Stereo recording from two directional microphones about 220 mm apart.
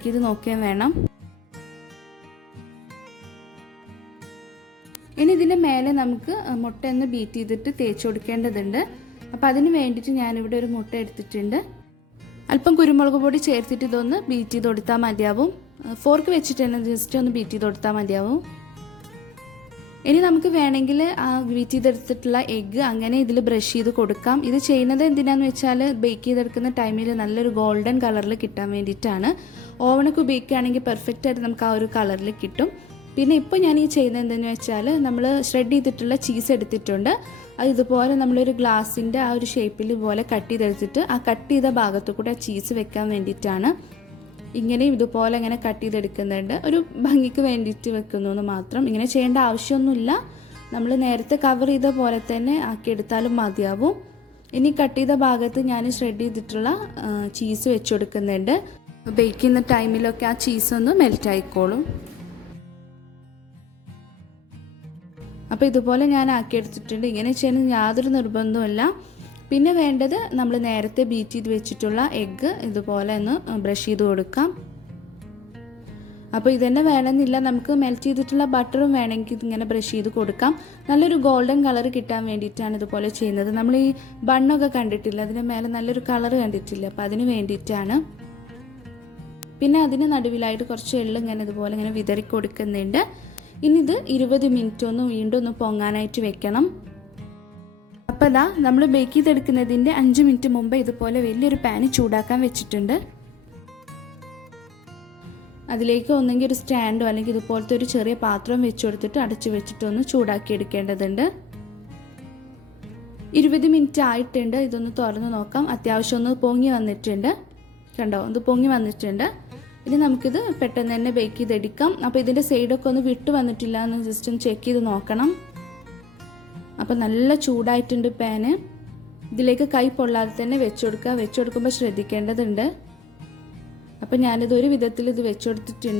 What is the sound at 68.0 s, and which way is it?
A woman's voice, 35° left (ahead or behind).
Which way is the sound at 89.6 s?
30° left (ahead or behind).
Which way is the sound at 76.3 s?
30° left (ahead or behind).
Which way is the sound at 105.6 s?
35° left (ahead or behind).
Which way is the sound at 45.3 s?
35° left (ahead or behind).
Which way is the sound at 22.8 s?
40° left (ahead or behind).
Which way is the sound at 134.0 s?
30° left (ahead or behind).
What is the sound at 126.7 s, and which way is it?
A woman's voice, 35° left (ahead or behind).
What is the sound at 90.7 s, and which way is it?
A woman's voice, 30° left (ahead or behind).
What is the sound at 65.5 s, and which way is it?
A woman's voice, 35° left (ahead or behind).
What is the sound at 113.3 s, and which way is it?
A woman's voice, 35° left (ahead or behind).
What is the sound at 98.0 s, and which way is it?
A woman's voice, 50° left (ahead or behind).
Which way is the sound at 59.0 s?
45° left (ahead or behind).